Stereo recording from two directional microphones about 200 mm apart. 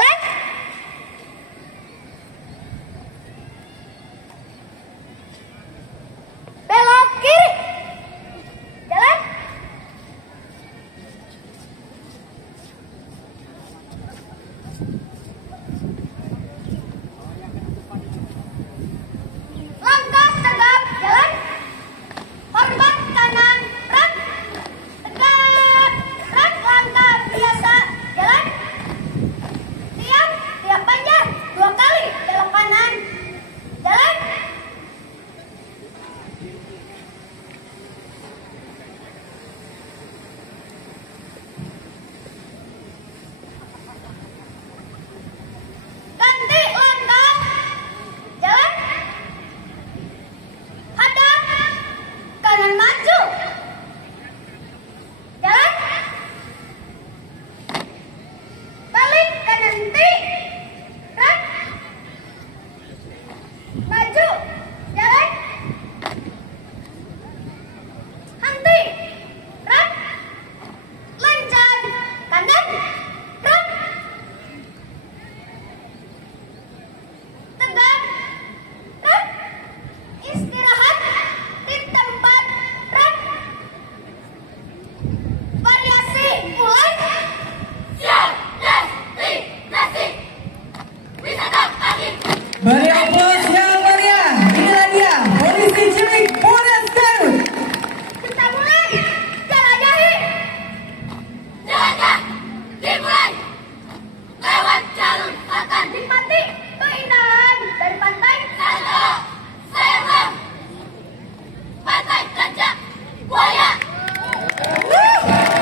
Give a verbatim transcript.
Belok kiri. Jalan. Langkah tegap, jalan. Hormat kanan, rem. Tegap, rem langkah biasa, jalan. Siap, siap panjang, dua kali, belok kanan. Jalan. Ganti langkah. Jalan. Hadap. Kanan maju. Jalan. Balik kanan ti. Rem. Maju. Jalan. Henti. Rem. Lancar. Kanan. Rem. Tegak. Rem. Istirahat di tempat. Rem. Variasi mulai. Siap, destinasi wisata angin. Beri aplaus yang meriah. Inilah dia polisi cilik Polres Garut. Kita mulai. Jelajahi. Jelajah dimulai lewat jalur selatan. Nikmati keindahan dari pantai Santo, Serang, Pantai Raja Buaya.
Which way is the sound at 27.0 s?
30° right (ahead or behind).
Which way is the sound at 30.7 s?
30° right (ahead or behind).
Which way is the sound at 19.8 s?
20° right (ahead or behind).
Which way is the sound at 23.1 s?
30° right (ahead or behind).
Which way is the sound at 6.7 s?
5° right (ahead or behind).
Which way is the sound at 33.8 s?
35° right (ahead or behind).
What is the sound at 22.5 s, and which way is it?
Children playing, 30° right (ahead or behind).